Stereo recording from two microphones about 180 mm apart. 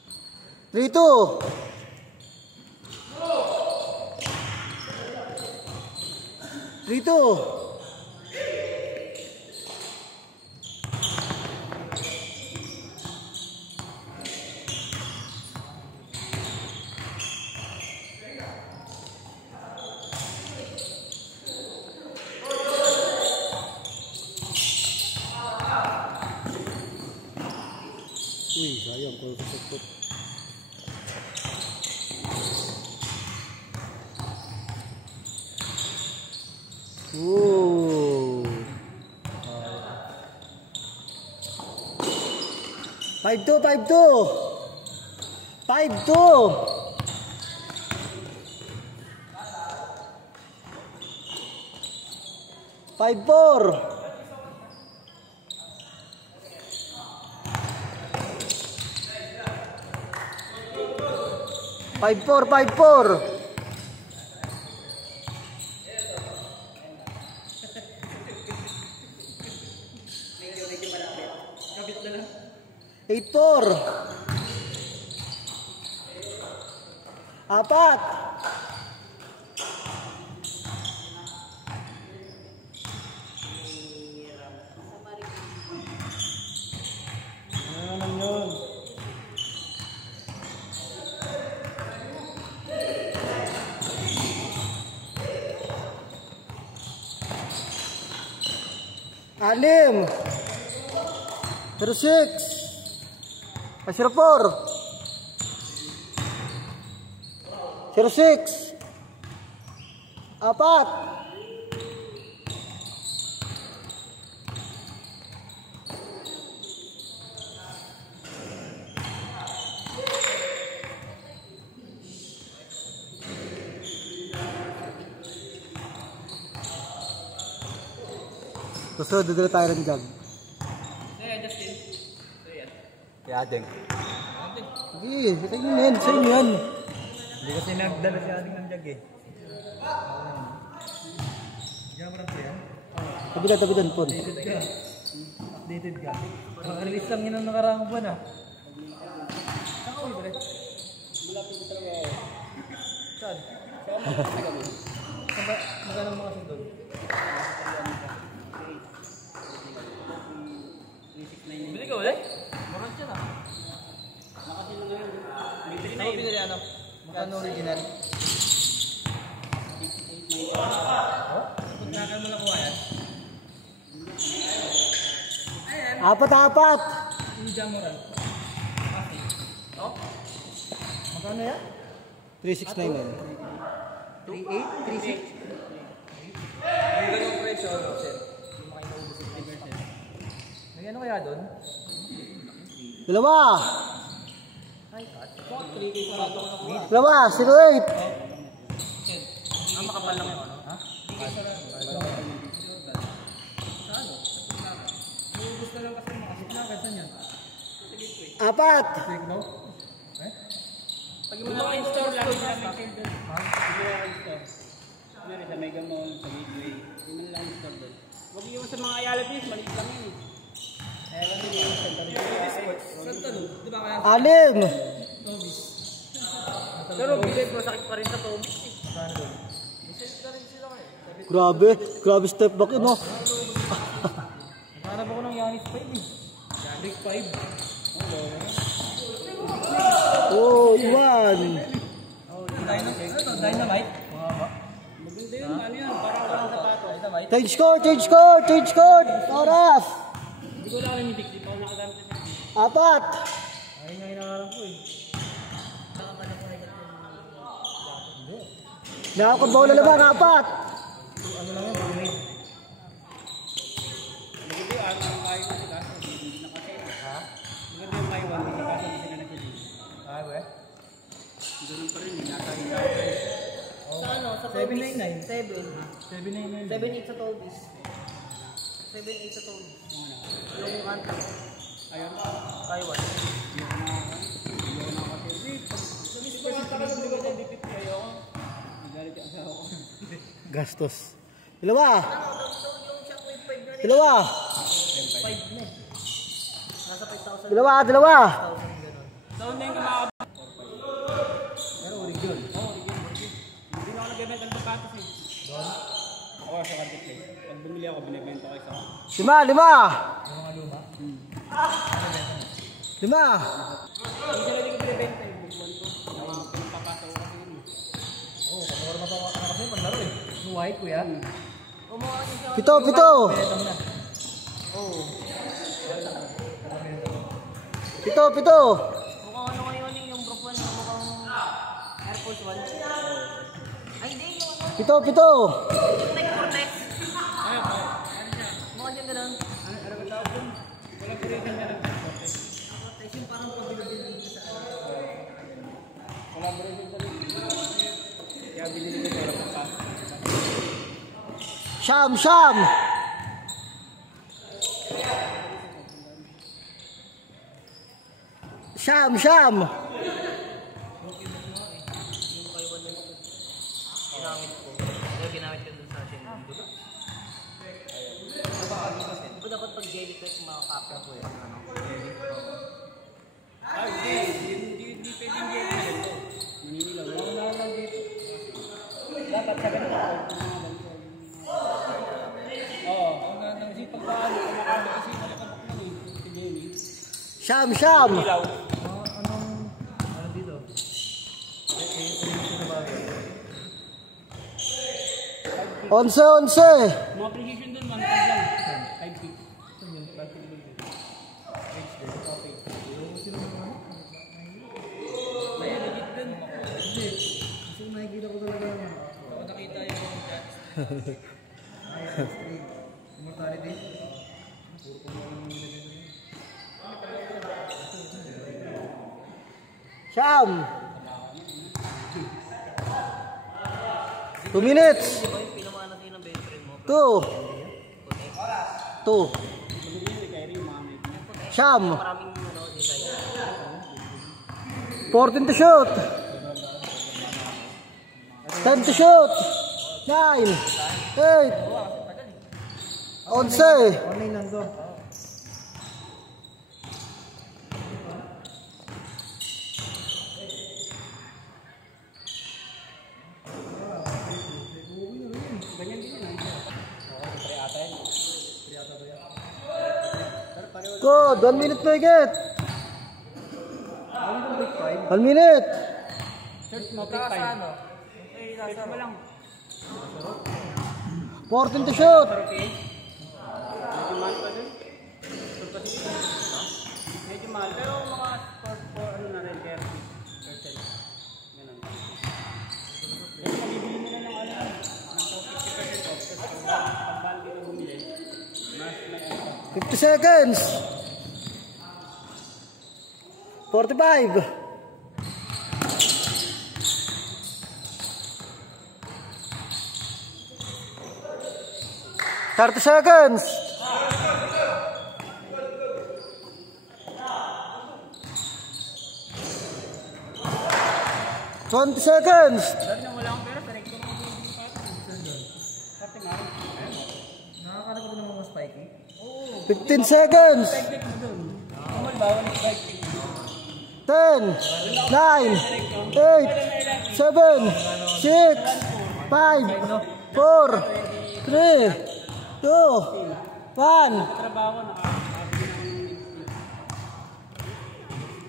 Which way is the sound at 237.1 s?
45° left (ahead or behind).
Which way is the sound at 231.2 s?
30° right (ahead or behind).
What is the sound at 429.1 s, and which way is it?
Speech, 30° right (ahead or behind).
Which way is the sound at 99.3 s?
45° left (ahead or behind).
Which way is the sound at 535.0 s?
15° left (ahead or behind).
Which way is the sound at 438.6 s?
30° right (ahead or behind).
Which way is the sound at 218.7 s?
10° left (ahead or behind).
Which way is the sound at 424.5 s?
5° right (ahead or behind).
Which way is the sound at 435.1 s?
10° right (ahead or behind).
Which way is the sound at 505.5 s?
45° left (ahead or behind).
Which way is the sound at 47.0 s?
Centre (ahead or behind).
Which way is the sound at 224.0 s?
40° left (ahead or behind).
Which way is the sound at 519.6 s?
45° left (ahead or behind).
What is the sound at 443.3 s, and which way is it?
Speech, 20° right (ahead or behind).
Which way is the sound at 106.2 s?
Centre (ahead or behind).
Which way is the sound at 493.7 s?
50° left (ahead or behind).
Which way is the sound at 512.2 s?
10° right (ahead or behind).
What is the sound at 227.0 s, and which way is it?
Speech, 5° left (ahead or behind).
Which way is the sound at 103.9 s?
10° right (ahead or behind).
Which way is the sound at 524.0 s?
20° right (ahead or behind).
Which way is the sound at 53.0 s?
40° right (ahead or behind).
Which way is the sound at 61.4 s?
5° right (ahead or behind).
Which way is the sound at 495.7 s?
10° left (ahead or behind).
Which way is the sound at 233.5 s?
10° right (ahead or behind).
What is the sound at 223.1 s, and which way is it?
A man's voice, 65° left (ahead or behind).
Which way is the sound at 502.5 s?
5° right (ahead or behind).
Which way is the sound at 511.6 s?
25° right (ahead or behind).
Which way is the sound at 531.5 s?
30° left (ahead or behind).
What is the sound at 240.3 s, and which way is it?
Speech, 45° left (ahead or behind).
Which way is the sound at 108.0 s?
35° right (ahead or behind).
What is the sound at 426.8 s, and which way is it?
Speech, 20° right (ahead or behind).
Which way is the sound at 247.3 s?
40° right (ahead or behind).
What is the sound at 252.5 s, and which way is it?
A man's voice, 40° right (ahead or behind).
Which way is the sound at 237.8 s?
20° right (ahead or behind).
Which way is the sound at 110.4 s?
35° right (ahead or behind).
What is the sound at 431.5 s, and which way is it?
Speech, 25° right (ahead or behind).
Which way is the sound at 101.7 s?
25° left (ahead or behind).